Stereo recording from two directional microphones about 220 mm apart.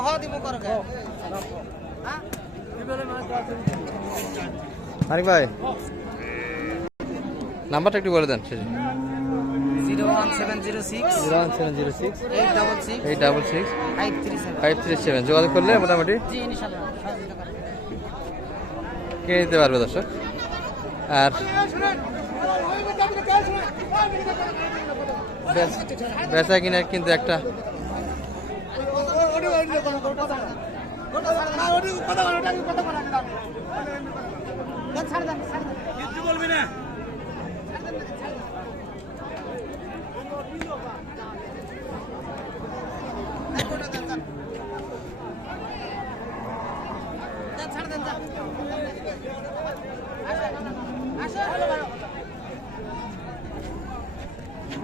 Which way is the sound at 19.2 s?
5° left (ahead or behind).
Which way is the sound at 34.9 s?
Centre (ahead or behind).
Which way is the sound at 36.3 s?
50° right (ahead or behind).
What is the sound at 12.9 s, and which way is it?
A man's voice, 5° left (ahead or behind).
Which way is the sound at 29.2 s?
45° left (ahead or behind).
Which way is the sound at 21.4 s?
50° left (ahead or behind).